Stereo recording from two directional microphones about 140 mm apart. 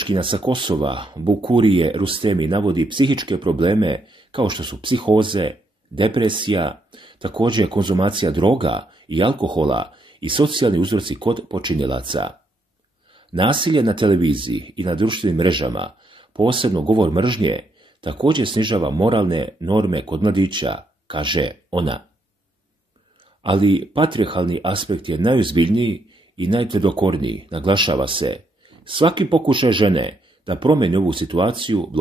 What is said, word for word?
Kina sa Kosova, Bukurije Rustemi, navodi psihičke probleme kao što su psihoze, depresija, također konzumacija droga i alkohola i socijalni uzroci kod počinjelaca. Nasilje na televiziji i na društvenim mrežama, posebno govor mržnje, također snižava moralne norme kod mladića, kaže ona. Ali patrijarhalni aspekt je najozbiljniji i najtvrdokorniji, naglašava se. Svaki pokušaj žene da promijeni ovu situaciju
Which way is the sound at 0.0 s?
35° right (ahead or behind).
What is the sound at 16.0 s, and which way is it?
Speech, 35° right (ahead or behind).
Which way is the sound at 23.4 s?
35° right (ahead or behind).